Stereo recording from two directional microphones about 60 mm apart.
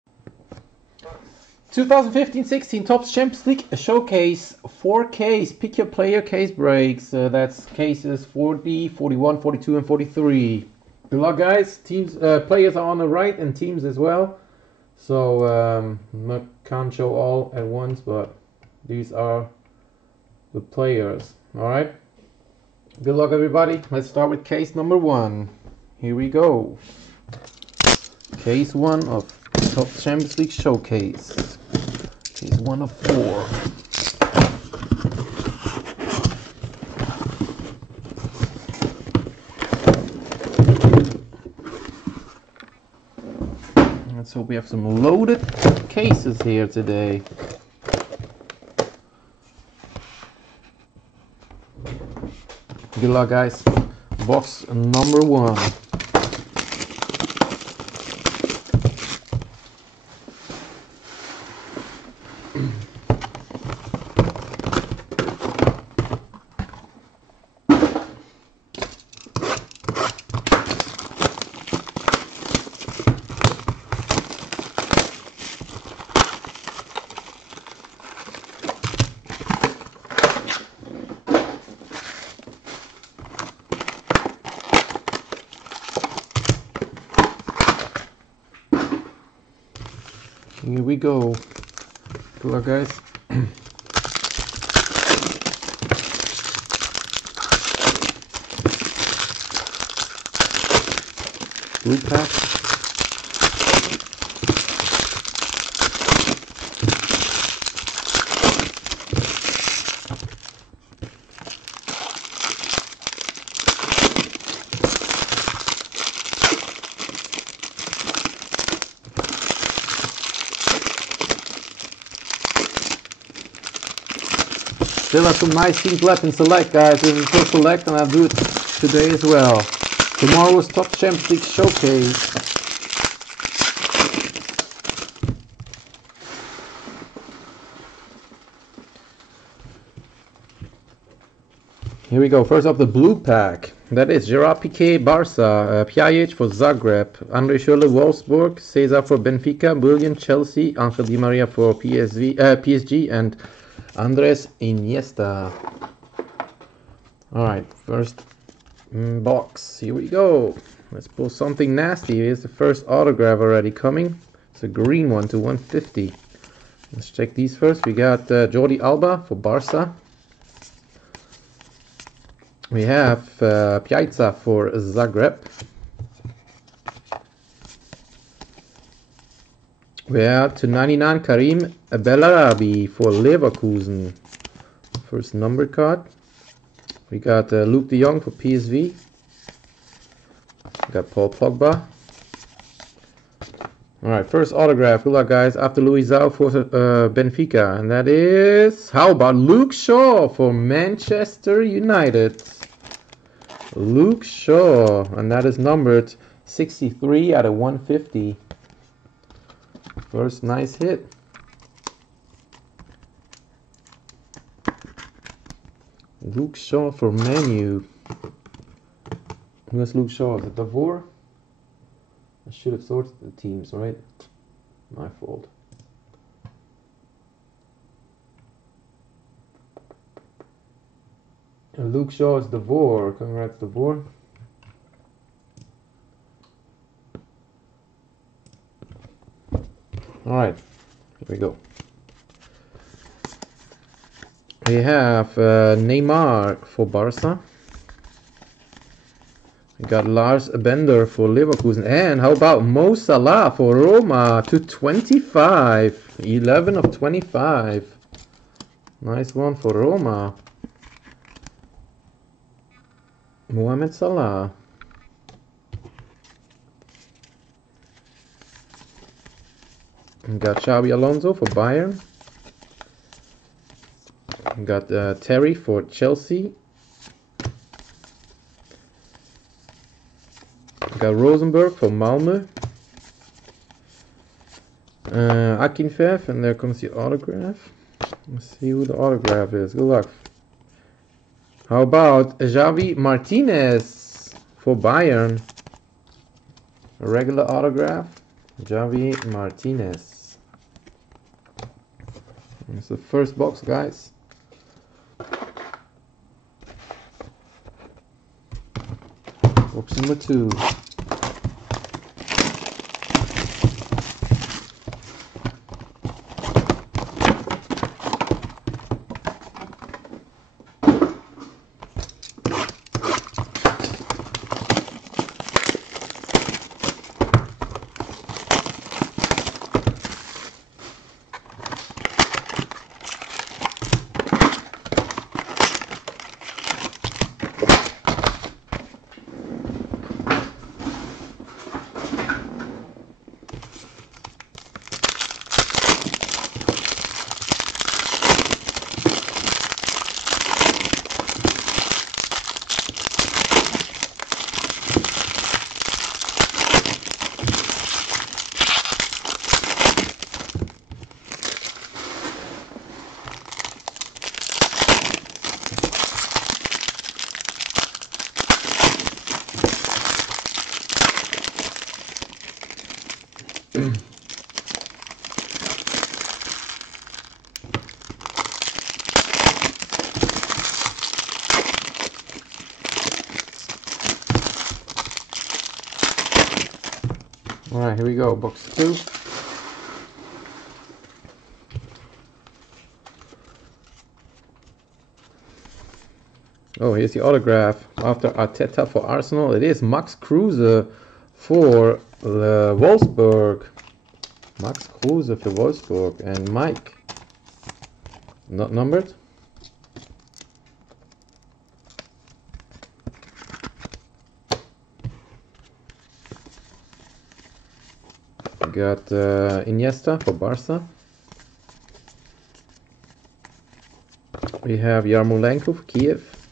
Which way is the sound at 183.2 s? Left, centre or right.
Centre.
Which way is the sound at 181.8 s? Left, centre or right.
Centre.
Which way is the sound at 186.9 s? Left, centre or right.
Centre.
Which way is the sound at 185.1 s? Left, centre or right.
Centre.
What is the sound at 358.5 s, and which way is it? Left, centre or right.
Crumpling, centre.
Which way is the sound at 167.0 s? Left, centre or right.
Centre.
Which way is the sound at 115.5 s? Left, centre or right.
Centre.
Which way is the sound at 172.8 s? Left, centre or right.
Centre.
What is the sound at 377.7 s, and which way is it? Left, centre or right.
Crumpling, centre.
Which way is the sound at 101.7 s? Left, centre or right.
Right.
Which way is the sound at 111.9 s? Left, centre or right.
Centre.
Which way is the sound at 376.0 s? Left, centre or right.
Right.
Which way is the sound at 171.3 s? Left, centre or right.
Centre.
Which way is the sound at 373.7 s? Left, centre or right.
Centre.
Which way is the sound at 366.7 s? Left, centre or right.
Centre.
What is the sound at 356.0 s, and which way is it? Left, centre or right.
Crumpling, centre.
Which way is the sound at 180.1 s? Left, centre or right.
Centre.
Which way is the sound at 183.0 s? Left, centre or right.
Centre.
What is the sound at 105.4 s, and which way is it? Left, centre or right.
Crumpling, centre.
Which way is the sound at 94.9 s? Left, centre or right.
Centre.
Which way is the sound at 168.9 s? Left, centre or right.
Centre.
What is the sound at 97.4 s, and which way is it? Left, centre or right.
Crumpling, centre.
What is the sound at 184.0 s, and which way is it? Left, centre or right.
Shuffling cards, centre.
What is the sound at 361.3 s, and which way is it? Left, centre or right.
Crumpling, right.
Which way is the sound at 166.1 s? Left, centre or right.
Centre.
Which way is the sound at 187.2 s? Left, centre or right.
Centre.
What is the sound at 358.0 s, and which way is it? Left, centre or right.
Crumpling, centre.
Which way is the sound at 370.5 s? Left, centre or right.
Centre.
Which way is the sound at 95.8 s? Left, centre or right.
Right.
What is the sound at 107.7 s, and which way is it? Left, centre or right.
Crumpling, centre.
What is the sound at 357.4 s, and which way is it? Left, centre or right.
Crumpling, right.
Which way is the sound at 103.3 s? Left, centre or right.
Centre.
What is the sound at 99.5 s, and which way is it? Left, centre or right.
Crumpling, centre.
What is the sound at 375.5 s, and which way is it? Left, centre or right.
Crumpling, centre.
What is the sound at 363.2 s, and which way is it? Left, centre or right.
Crumpling, centre.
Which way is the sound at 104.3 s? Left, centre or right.
Right.